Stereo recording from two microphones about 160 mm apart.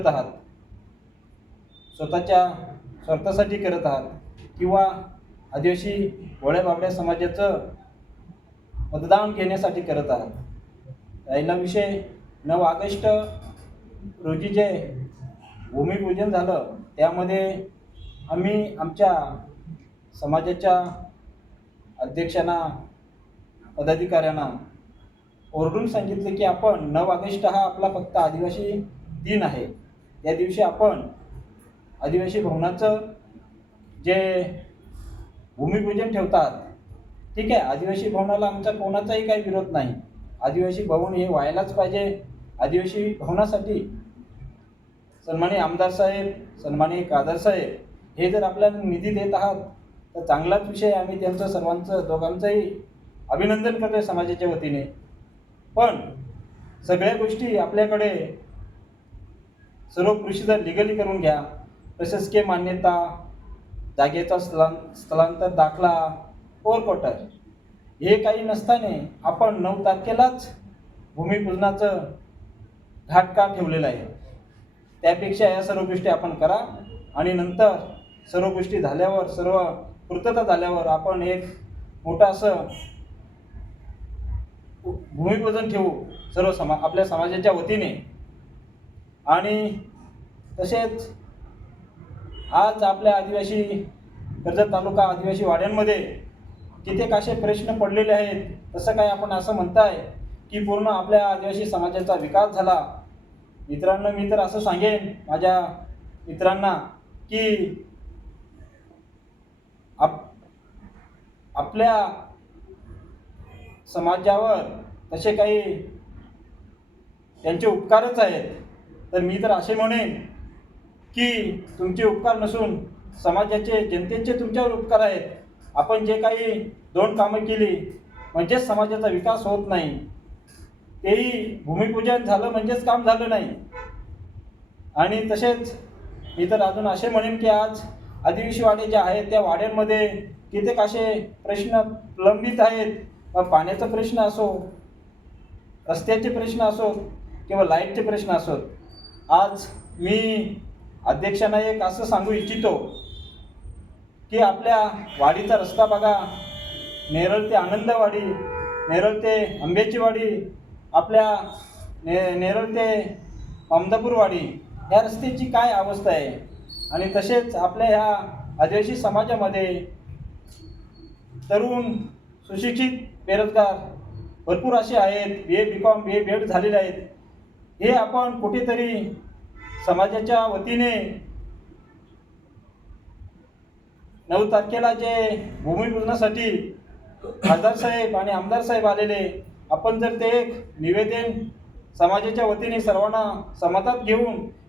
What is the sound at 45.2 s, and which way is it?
A man's voice, 5° left (ahead or behind).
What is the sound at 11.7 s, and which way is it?
A man's voice, centre (ahead or behind).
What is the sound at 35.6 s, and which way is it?
A man's voice, 5° left (ahead or behind).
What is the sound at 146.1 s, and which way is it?
A man's voice, 5° left (ahead or behind).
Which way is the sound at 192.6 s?
5° left (ahead or behind).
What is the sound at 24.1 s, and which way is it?
A man's voice, centre (ahead or behind).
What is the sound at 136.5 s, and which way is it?
A man's voice, 5° left (ahead or behind).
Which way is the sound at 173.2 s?
5° left (ahead or behind).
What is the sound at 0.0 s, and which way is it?
A man's voice, centre (ahead or behind).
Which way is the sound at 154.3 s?
5° left (ahead or behind).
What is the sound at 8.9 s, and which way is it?
A man's voice, centre (ahead or behind).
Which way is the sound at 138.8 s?
5° left (ahead or behind).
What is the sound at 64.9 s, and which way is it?
A man's voice, 5° left (ahead or behind).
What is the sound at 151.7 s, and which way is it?
Speech, 5° left (ahead or behind).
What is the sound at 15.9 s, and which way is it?
A man's voice, centre (ahead or behind).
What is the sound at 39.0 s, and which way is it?
A man's voice, 25° left (ahead or behind).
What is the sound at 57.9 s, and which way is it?
A man's voice, 30° left (ahead or behind).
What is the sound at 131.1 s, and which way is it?
Speech, 30° left (ahead or behind).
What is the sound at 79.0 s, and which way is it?
A man's voice, 5° left (ahead or behind).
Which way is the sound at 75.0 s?
5° left (ahead or behind).